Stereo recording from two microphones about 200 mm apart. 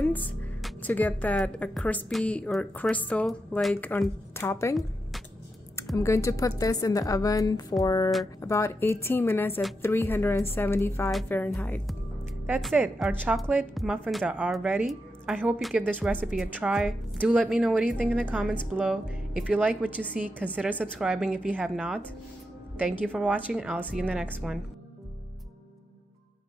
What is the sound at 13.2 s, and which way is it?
Speech, 5° right (ahead or behind).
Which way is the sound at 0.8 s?
10° left (ahead or behind).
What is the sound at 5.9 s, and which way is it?
Speech, 15° left (ahead or behind).